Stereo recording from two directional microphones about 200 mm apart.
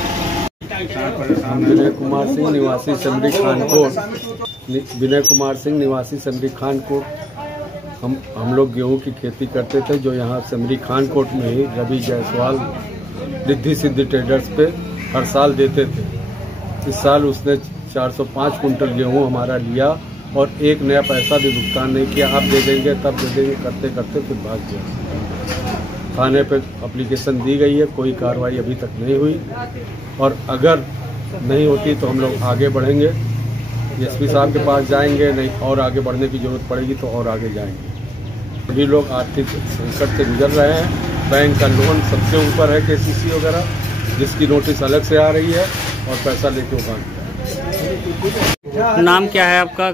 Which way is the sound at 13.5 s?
10° right (ahead or behind).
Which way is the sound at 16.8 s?
10° right (ahead or behind).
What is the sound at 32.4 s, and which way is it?
Speech, 10° right (ahead or behind).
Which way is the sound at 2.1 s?
10° right (ahead or behind).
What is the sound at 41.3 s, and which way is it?
Speech, 5° right (ahead or behind).